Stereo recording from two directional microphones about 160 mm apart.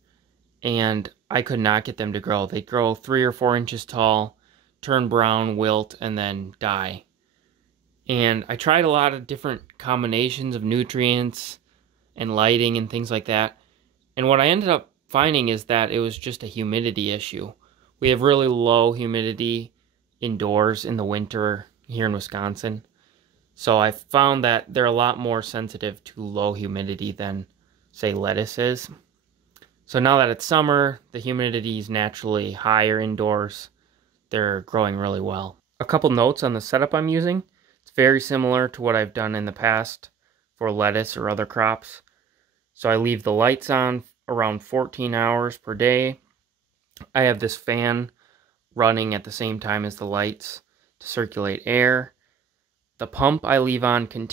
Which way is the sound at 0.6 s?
25° right (ahead or behind).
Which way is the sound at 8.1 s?
35° right (ahead or behind).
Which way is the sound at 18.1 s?
30° right (ahead or behind).